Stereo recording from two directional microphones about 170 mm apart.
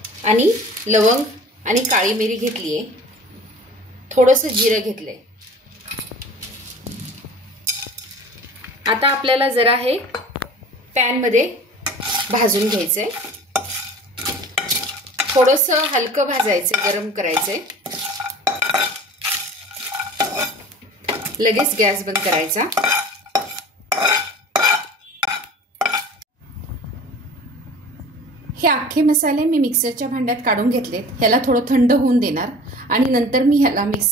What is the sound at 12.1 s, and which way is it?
Stir, 30° right (ahead or behind).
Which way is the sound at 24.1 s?
10° right (ahead or behind).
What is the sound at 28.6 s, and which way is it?
A woman's voice, 55° right (ahead or behind).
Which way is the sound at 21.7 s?
50° right (ahead or behind).